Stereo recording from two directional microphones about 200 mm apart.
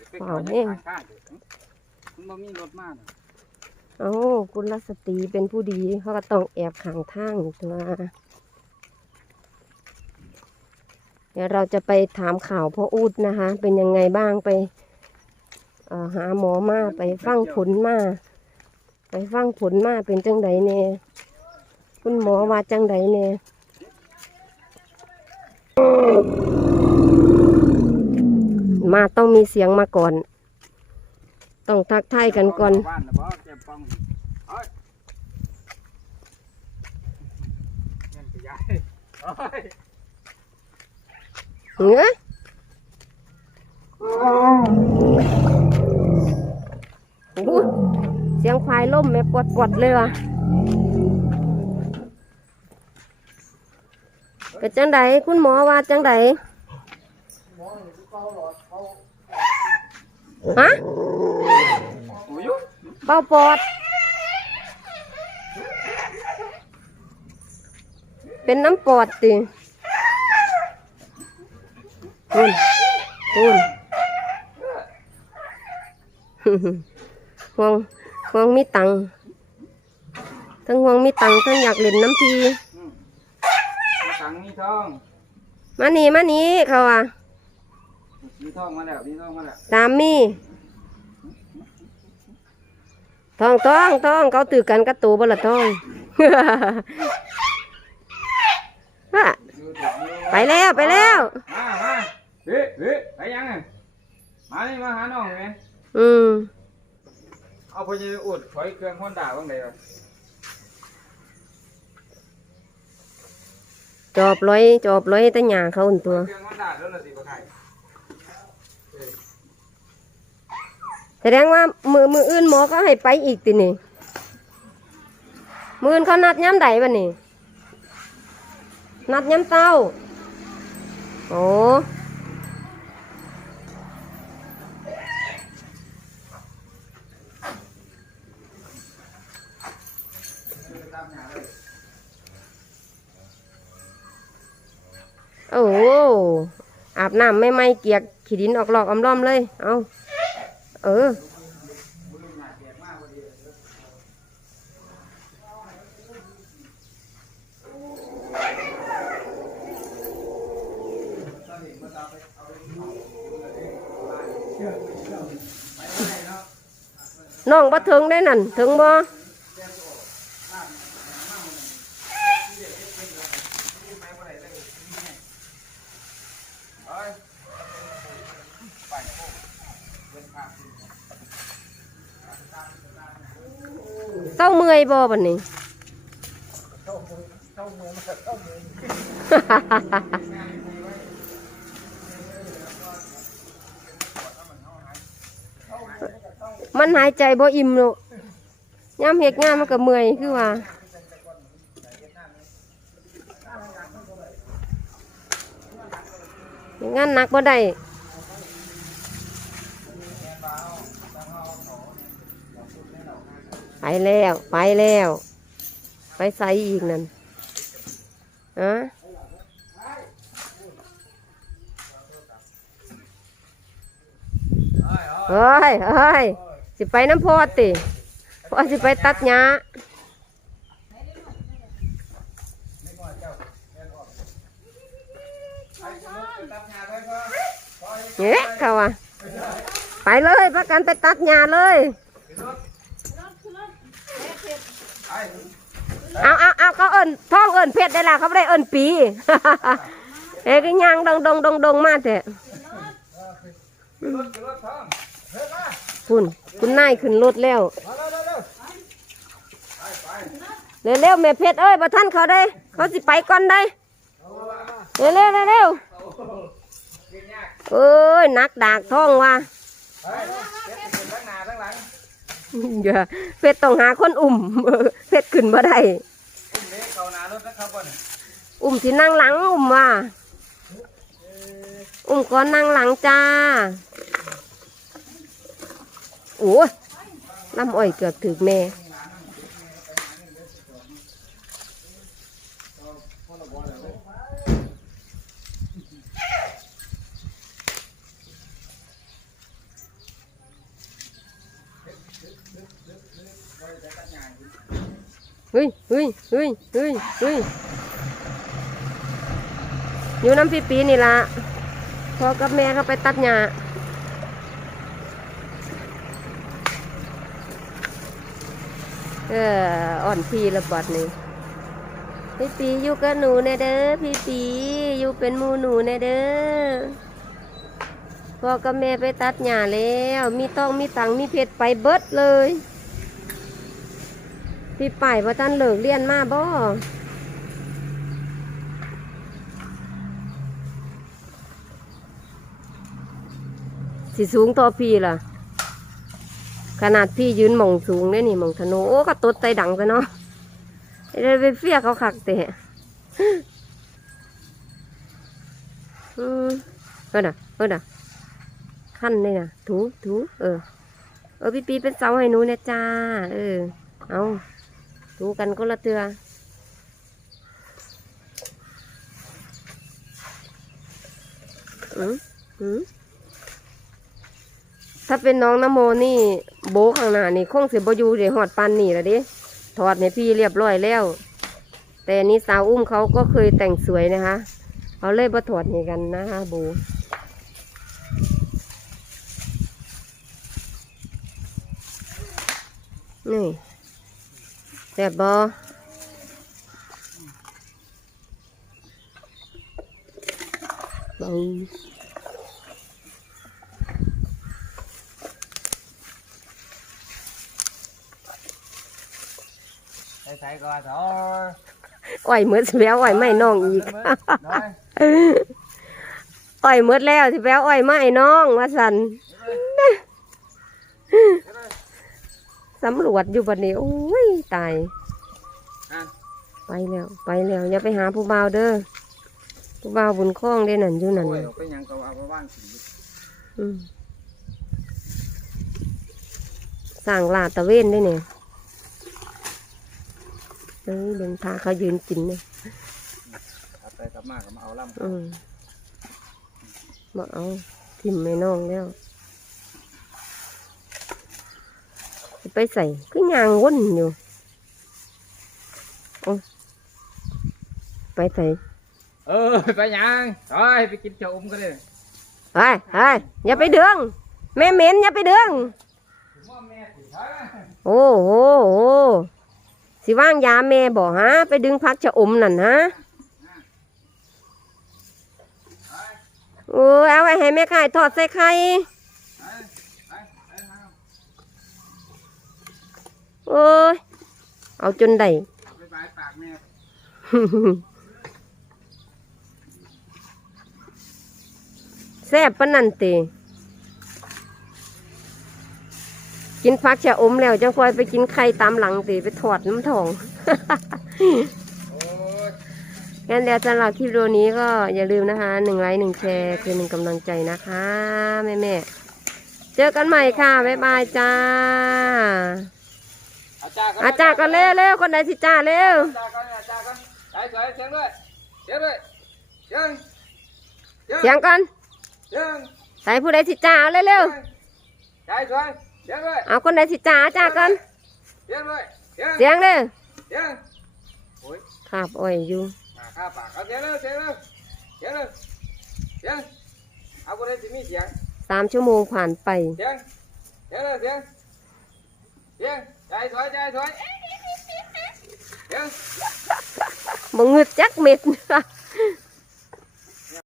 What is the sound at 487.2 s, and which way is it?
Speech, centre (ahead or behind).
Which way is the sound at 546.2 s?
5° left (ahead or behind).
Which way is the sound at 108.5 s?
15° right (ahead or behind).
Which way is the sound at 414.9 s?
10° left (ahead or behind).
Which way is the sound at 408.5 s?
Centre (ahead or behind).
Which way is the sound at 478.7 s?
Centre (ahead or behind).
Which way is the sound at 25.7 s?
Centre (ahead or behind).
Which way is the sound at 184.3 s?
5° left (ahead or behind).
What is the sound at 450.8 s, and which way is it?
Splinter, centre (ahead or behind).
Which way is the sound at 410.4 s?
40° left (ahead or behind).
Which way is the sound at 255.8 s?
5° left (ahead or behind).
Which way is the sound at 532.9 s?
20° left (ahead or behind).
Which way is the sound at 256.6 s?
5° left (ahead or behind).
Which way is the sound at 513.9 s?
Centre (ahead or behind).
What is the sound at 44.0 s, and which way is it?
Speech, 15° left (ahead or behind).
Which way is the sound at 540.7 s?
25° left (ahead or behind).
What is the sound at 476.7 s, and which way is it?
Speech, 5° left (ahead or behind).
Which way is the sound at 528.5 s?
20° left (ahead or behind).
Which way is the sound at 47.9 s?
Centre (ahead or behind).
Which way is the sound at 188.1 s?
Centre (ahead or behind).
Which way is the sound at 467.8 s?
10° left (ahead or behind).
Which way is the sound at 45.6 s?
Centre (ahead or behind).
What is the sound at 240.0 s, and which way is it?
Speech, 10° right (ahead or behind).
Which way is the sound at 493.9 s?
10° right (ahead or behind).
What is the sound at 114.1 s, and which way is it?
Speech, centre (ahead or behind).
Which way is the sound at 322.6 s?
5° left (ahead or behind).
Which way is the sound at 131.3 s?
5° right (ahead or behind).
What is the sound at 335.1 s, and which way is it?
Speech, 10° left (ahead or behind).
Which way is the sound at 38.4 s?
Centre (ahead or behind).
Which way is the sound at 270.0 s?
30° left (ahead or behind).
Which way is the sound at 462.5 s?
5° left (ahead or behind).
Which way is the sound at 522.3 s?
20° left (ahead or behind).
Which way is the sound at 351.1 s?
5° left (ahead or behind).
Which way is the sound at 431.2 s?
60° right (ahead or behind).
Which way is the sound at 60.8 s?
15° left (ahead or behind).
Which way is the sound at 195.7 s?
15° left (ahead or behind).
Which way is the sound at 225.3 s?
10° right (ahead or behind).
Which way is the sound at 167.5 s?
5° left (ahead or behind).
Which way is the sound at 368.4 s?
Centre (ahead or behind).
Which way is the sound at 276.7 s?
10° right (ahead or behind).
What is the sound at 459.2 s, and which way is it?
Speech, 55° left (ahead or behind).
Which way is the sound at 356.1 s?
Centre (ahead or behind).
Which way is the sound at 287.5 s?
5° left (ahead or behind).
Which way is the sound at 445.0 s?
5° left (ahead or behind).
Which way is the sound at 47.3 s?
5° right (ahead or behind).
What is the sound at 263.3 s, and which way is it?
Speech, 5° left (ahead or behind).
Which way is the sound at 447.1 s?
5° left (ahead or behind).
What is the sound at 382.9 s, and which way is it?
Speech, centre (ahead or behind).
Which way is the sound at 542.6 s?
25° left (ahead or behind).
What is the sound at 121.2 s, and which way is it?
Speech, 5° left (ahead or behind).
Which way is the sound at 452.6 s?
10° left (ahead or behind).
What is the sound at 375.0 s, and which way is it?
Speech, centre (ahead or behind).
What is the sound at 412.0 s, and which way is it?
Speech, centre (ahead or behind).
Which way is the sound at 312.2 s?
15° left (ahead or behind).